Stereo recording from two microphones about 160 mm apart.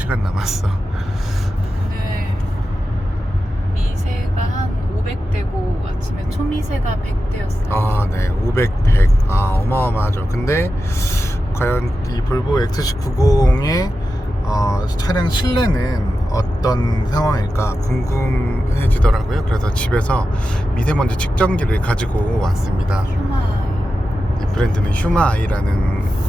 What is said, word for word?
시간 남았어. 네. 미세가 한 오백 대고 아침에 초미세가 백 대였어요. 아, 네. 오백, 백. 아, 어마어마하죠. 근데 과연 이 볼보 엑스씨 구십의 어, 차량 실내는 어떤 상황일까 궁금해지더라고요. 그래서 집에서 미세먼지 측정기를 가지고 왔습니다. 휴마아이. 브랜드는 휴마아이라는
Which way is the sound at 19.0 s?
Centre (ahead or behind).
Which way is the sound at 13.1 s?
20° left (ahead or behind).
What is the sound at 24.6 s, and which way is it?
Speech, 5° left (ahead or behind).